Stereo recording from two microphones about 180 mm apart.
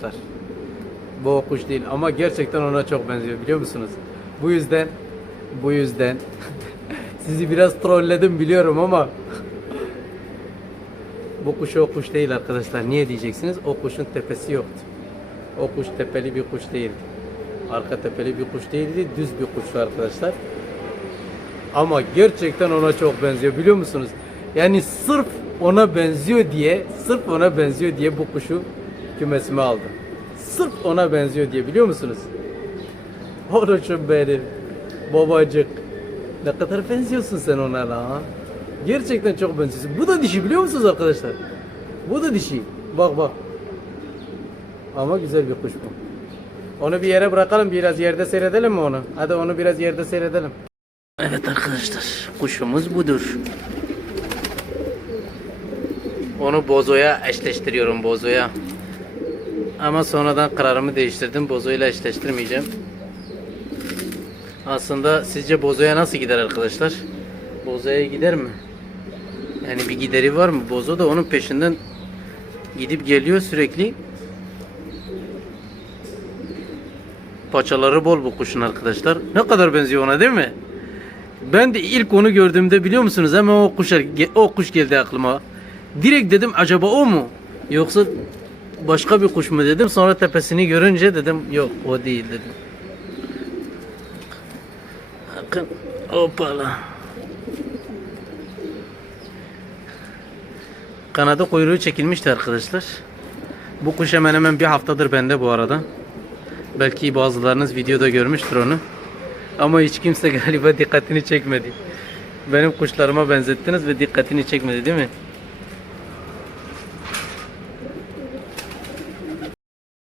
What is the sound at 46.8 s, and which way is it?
A man's voice, 5° right (ahead or behind).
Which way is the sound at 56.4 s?
5° left (ahead or behind).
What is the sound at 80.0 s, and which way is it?
A man's voice, 5° left (ahead or behind).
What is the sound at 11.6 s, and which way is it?
Speech, 5° left (ahead or behind).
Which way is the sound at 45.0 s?
20° right (ahead or behind).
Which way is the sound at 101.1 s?
5° left (ahead or behind).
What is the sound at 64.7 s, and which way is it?
Speech, 5° left (ahead or behind).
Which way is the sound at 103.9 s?
10° left (ahead or behind).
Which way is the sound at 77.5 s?
5° left (ahead or behind).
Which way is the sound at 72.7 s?
10° left (ahead or behind).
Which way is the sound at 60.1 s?
Centre (ahead or behind).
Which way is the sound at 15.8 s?
5° right (ahead or behind).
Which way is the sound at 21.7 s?
5° right (ahead or behind).